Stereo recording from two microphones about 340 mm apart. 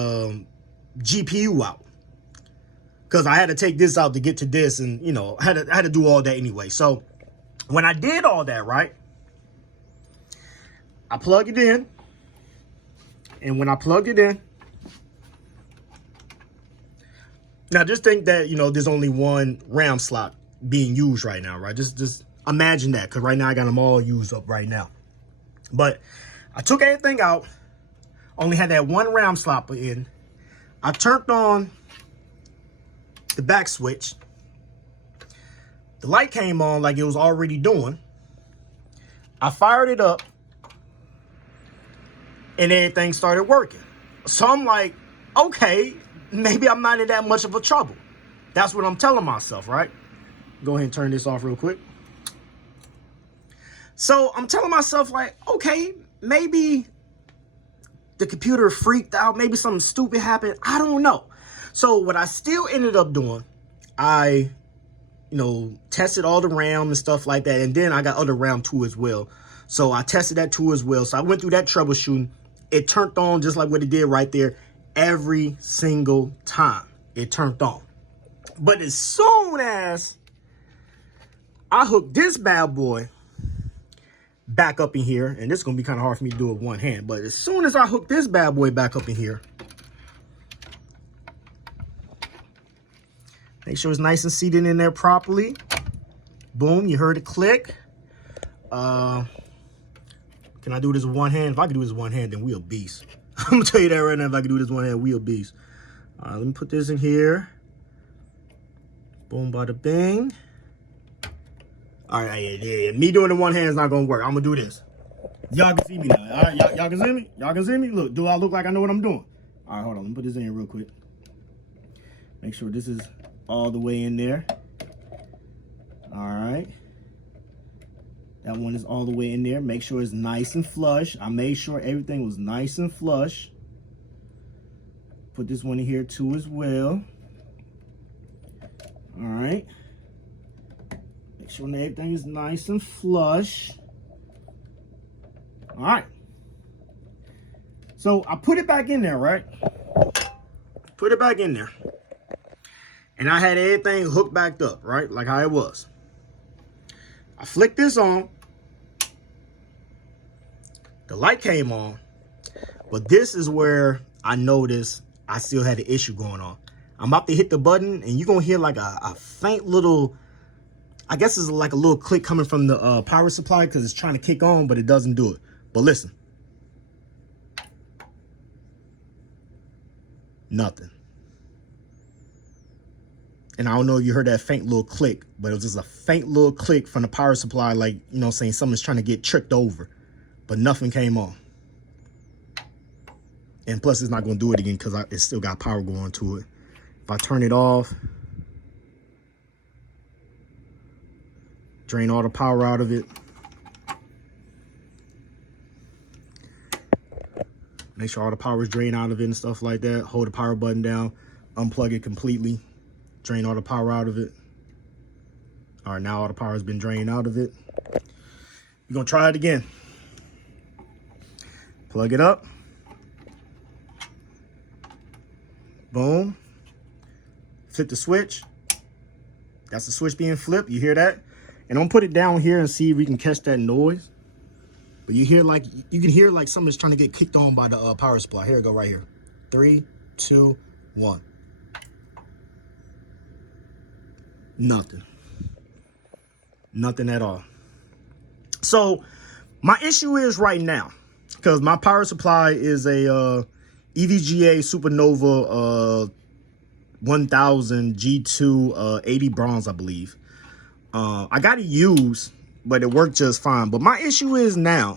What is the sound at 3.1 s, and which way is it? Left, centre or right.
A man's voice, centre.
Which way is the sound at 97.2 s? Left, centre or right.
Centre.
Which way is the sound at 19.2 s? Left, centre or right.
Centre.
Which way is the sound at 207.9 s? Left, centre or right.
Centre.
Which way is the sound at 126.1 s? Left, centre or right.
Centre.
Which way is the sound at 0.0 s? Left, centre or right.
Right.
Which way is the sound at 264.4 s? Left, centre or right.
Centre.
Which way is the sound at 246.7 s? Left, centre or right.
Centre.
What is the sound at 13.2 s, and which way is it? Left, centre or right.
Speech, centre.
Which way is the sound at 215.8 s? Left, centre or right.
Centre.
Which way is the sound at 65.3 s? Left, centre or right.
Right.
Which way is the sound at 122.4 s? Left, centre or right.
Centre.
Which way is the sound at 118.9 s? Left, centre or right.
Centre.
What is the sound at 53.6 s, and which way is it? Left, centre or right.
Speech, centre.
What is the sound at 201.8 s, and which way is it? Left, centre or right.
Speech, centre.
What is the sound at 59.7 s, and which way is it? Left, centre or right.
Speech, centre.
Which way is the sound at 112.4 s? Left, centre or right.
Centre.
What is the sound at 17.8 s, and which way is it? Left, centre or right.
Speech, right.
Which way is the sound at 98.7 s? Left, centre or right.
Centre.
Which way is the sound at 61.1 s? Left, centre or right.
Centre.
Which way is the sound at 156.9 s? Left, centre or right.
Centre.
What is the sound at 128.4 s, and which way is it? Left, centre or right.
A man's voice, centre.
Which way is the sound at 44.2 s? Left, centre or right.
Centre.